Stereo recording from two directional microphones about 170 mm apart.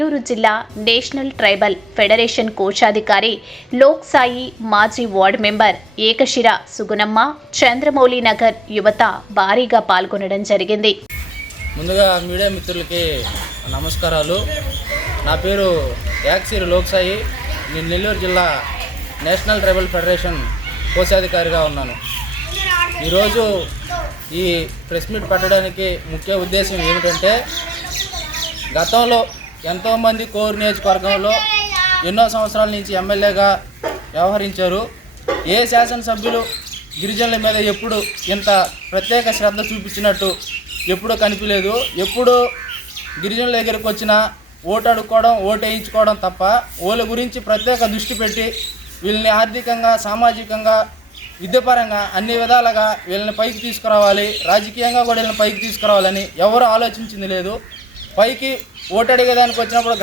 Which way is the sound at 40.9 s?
35° left (ahead or behind).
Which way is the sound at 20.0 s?
35° left (ahead or behind).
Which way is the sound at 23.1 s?
35° left (ahead or behind).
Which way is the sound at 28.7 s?
35° left (ahead or behind).